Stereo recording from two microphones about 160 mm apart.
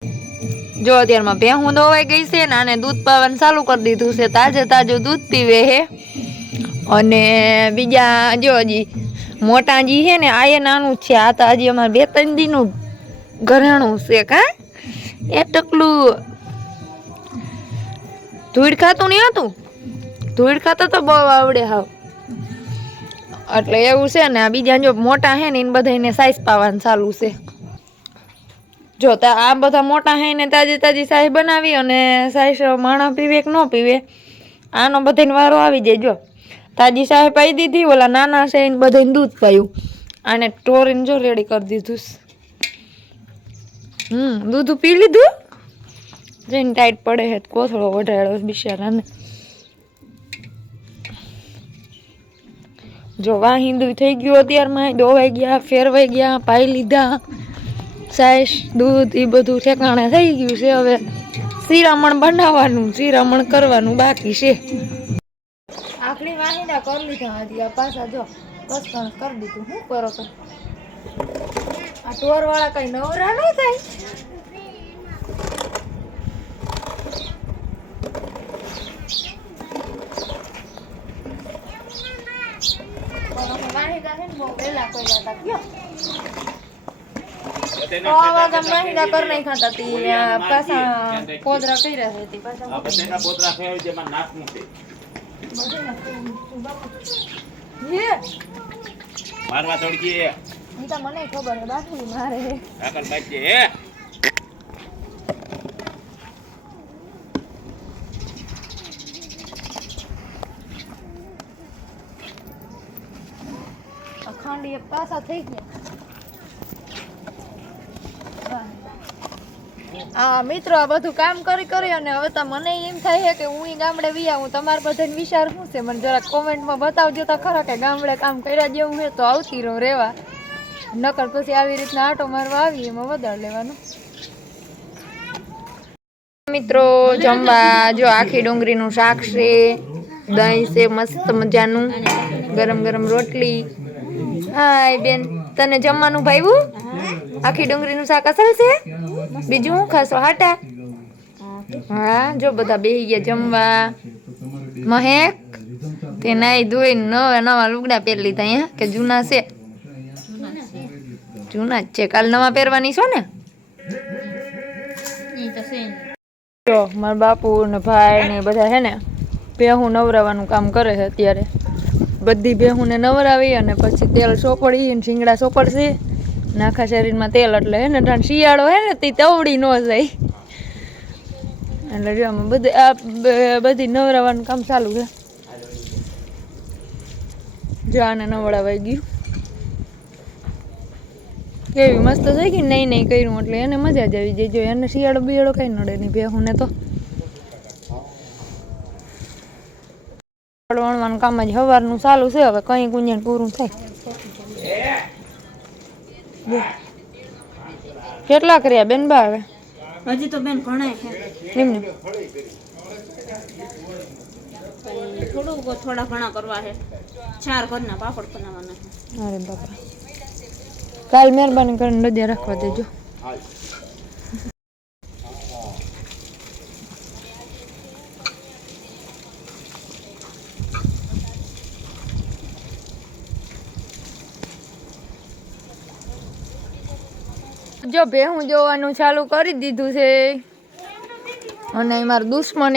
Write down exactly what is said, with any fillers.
જો અત્યારમાં ભેહું દોવાઈ ગઈ છે ને આને દૂધ પાવાનું ચાલુ કરી દીધું છે, તાજે તાજું દૂધ પીવે હે। અને બીજા જો હજી મોટાજી છે ને આ એ નાનું છે, આ તો હજી અમારે બે ત્રણ દીનું ઘરેણું છે કા એ ટકલું ધૂળ ખાતું નહીં હતું, ધૂળ ખાતો તો બહુ આવડે હાવ, એટલે એવું છે ને। આ બીજા જો મોટા હે ને એને બધાને સાઈઝ પાવાનું ચાલુ છે। જો આ બધા મોટા હે ને તાજી તાજી સાઈઝ બનાવી અને સાઈઝ માણા પીવે કે ન પીવે આનો બધાને વારો આવી જાય। જો તાજી સાઈઝ પાઈ દીધી, ઓલા નાના છે એને બધાને દૂધ પાયું, આને ટોરીને જો રેડી કરી દીધું। હમ દૂધ પી લીધું, જઈને ટાઈટ પડે છે કોથળો વઢાડ્યો બિચારાને। જો વાહિંદુ થઈ ગયું, અત્યારમાં દોવાઈ ગયા, ફેરવાઈ ગયા, પાઈ લીધા, સાઈઝ દૂધ એ બધું ઠેકાણે થઈ ગયું છે। હવે શિરામણ બનાવવાનું, શિરામણ કરવાનું બાકી છે। આખરી વાહિંદા કરી લીધા હજી, આ પાછા જો કસકણ કરી દીધું। શું કરો તો આ ટોર વાળા કઈ નવરા ન થાય? વાહિંદા છે ને બહુ વહેલા કર્યા હતા, કયો વાહિંદા કર નહીં ખાતા તી, પાછા પોદરા કર્યા છે પાછા પોદરા ખાઈ જેમાં નાખવું છે મારવા તોડકી એ તો મને ખબર હે બાકી મારે હે કાકન બાકી હે અખાંડી પાસા થઈ ગયા। આ મિત્રો આ બધું કામ કરી કરી અને હવે તો મને એમ થાય છે કે હું ગામડે વી આવું। તમારા બધાને વિચાર શું છે મને જરાક કોમેન્ટમાં બતાવજો તો ખરા કે ગામડે કામ કર્યા જેવું છે તો આવતી રહો રહેવા, નકર પછી આવી રીતના આટો મારવા આવી એમાં વધારે લેવાનું। મિત્રો જમવા જો આખી ડુંગળીનું શાક છે, દહીં છે મસ્ત મજાનું, ગરમ ગરમ રોટલી। હાય બેન તને જમવાનું ભાવ્યું? આખી ડુંગળીનું શાક અસલ છે? બીજું હું ખાશો હાટા? હા જો બધા બેહી ગયા જમવા। મહેક તે નાઈ ધોઈને નવા નવા લુગડા પહેરી લીધા અહીંયા કે જૂના છે? જૂના જ છે, કાલ નવા પહેરવાની છો ને? જો મારા બાપુ ને ભાઈ ને બધા હે ને ભેહું નવરાવાનું કામ કરે છે અત્યારે। બધી ભેહુંને નવરાવી અને પછી તેલ ચોપડી અને શીંગડા ચોપડશે નાખા શરીરમાં તેલ, એટલે હે ને ટાણ શિયાળો હે ને તે તવડી ન જાય એટલે જો આમાં બધી આ બધી નવરાવાનું કામ ચાલુ છે। જો આને નવડાવાઈ ગયું, કેવી મસ્ત થઈ ગઈ, નહીં નહીં કર્યું એટલે એને મજા જ આવી જાય। જો એને શિયાળો બિયાળો કઈ નડે નહીં ભેહુંને તો। વણવાનું કામ જ સવારનું ચાલુ છે, હવે કઈ ગુંજન પૂરું થાય। કેટલા કર્યા બેન બા? હવે હજી તો બેન ઘણા છે એમને થોડું થોડા ઘણા કરવા છે, ચાર ઘરના પાપડ બનાવવાના છે। અરે બાપા કાલ મહેરબાની કરીને રજા રાખવા દેજો। જો ભેહું જોવાનું ચાલુ કરી દીધું છે અને મારા દુશ્મન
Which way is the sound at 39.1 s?
55° right (ahead or behind).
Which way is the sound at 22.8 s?
15° right (ahead or behind).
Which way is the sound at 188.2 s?
Centre (ahead or behind).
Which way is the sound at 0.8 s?
10° left (ahead or behind).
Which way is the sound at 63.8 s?
40° left (ahead or behind).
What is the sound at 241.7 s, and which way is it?
Speech, 20° right (ahead or behind).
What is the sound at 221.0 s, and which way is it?
Speech, 25° right (ahead or behind).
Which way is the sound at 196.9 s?
5° right (ahead or behind).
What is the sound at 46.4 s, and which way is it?
Speech, centre (ahead or behind).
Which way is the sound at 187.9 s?
10° left (ahead or behind).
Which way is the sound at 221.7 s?
10° right (ahead or behind).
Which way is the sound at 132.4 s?
10° left (ahead or behind).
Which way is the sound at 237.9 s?
5° right (ahead or behind).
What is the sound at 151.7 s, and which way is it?
A woman's voice, 20° left (ahead or behind).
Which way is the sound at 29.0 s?
5° left (ahead or behind).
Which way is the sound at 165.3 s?
70° left (ahead or behind).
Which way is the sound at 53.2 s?
Centre (ahead or behind).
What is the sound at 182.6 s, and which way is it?
Speech, centre (ahead or behind).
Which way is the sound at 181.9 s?
10° right (ahead or behind).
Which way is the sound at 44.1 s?
Centre (ahead or behind).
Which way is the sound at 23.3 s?
Centre (ahead or behind).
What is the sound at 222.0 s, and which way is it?
Speech, 10° left (ahead or behind).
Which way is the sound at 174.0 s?
25° right (ahead or behind).